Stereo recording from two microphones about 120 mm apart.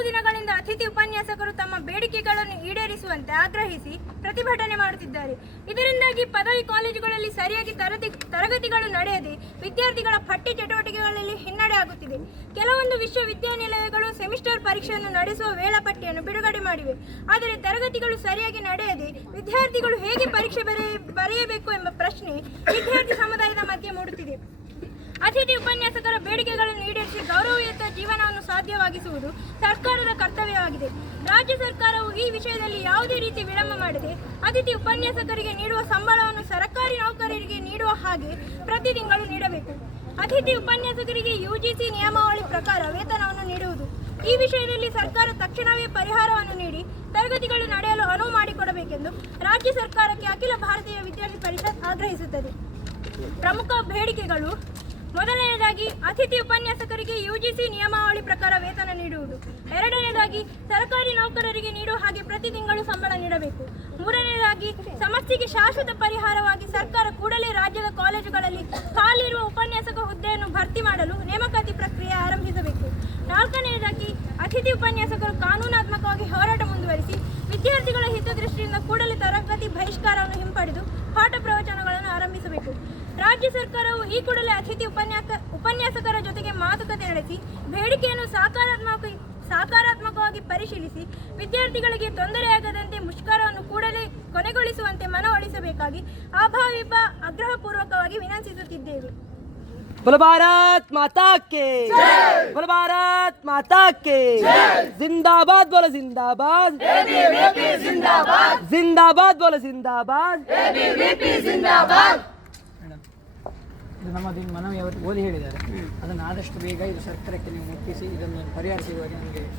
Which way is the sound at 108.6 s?
55° right (ahead or behind).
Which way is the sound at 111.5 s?
Centre (ahead or behind).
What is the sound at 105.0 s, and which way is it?
A man's voice, 45° right (ahead or behind).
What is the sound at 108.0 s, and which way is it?
Battle cry, 15° right (ahead or behind).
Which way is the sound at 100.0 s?
50° right (ahead or behind).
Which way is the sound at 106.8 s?
5° right (ahead or behind).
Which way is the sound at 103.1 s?
15° right (ahead or behind).